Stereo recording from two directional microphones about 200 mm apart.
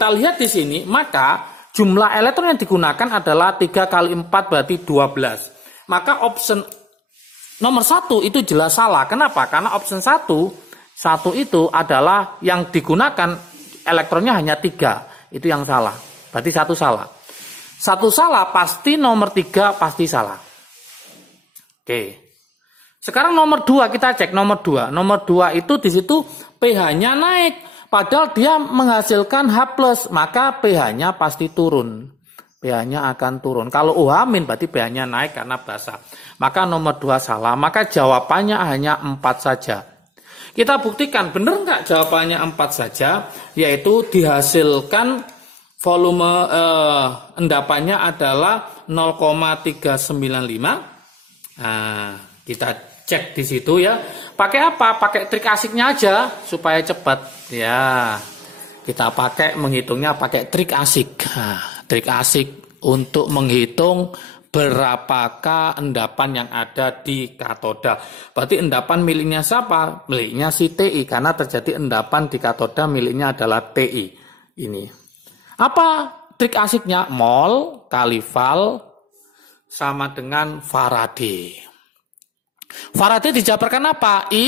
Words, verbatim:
Kita lihat di sini, maka jumlah elektron yang digunakan adalah tiga kali empat berarti dua belas. Maka option nomor satu itu jelas salah. Kenapa? Karena option satu, satu itu adalah yang digunakan elektronnya hanya tiga. Itu yang salah. Berarti satu salah. Satu salah pasti nomor tiga pasti salah. Oke. Sekarang nomor dua kita cek nomor dua. Nomor dua itu di situ pH-nya naik. Padahal dia menghasilkan H plus, maka pH-nya pasti turun. pH-nya akan turun. Kalau O H min berarti pH-nya naik karena basah. Maka nomor dua salah. Maka jawabannya hanya empat saja. Kita buktikan benar nggak jawabannya empat saja, yaitu dihasilkan volume eh, endapannya adalah nol koma tiga sembilan lima. Nah, kita cek di situ ya. Pakai apa? Pakai trik asiknya aja supaya cepat. Ya, kita pakai menghitungnya pakai trik asik. Nah, trik asik untuk menghitung berapakah endapan yang ada di katoda. Berarti endapan miliknya siapa? Miliknya si T I, karena terjadi endapan di katoda miliknya adalah T I. Ini. Apa trik asiknya? Mol kali val sama dengan Faraday. Faraday dijabarkan apa? I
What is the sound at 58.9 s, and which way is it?
A man's voice, 25° left (ahead or behind).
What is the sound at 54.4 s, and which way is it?
Speech, 5° left (ahead or behind).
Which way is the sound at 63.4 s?
45° left (ahead or behind).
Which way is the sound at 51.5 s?
30° left (ahead or behind).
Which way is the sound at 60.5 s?
35° left (ahead or behind).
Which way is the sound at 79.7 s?
5° left (ahead or behind).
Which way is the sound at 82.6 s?
40° left (ahead or behind).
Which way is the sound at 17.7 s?
15° left (ahead or behind).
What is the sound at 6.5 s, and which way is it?
A woman's voice, 30° left (ahead or behind).